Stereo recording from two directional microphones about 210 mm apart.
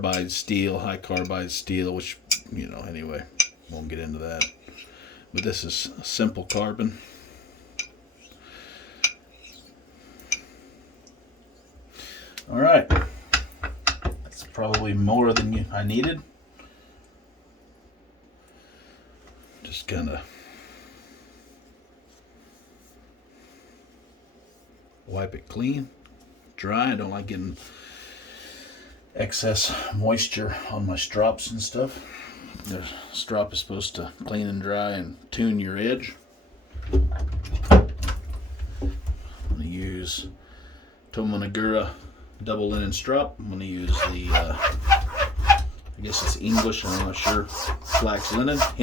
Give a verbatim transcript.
carbide steel, high carbide steel, which, you know, anyway, won't get into that. But this is simple carbon. All right, that's probably more than you, I needed. Just kind of wipe it clean, dry. I don't like getting excess moisture on my strops and stuff. The strop is supposed to clean and dry and tune your edge. I'm going to use Tomo Nagura double linen strop. I'm going to use the, uh, I guess it's English, I'm not sure, flax linen.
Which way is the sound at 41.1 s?
20° left (ahead or behind).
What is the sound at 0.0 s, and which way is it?
Speech, 50° left (ahead or behind).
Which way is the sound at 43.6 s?
30° left (ahead or behind).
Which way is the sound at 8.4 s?
50° left (ahead or behind).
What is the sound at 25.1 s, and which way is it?
Speech, 50° left (ahead or behind).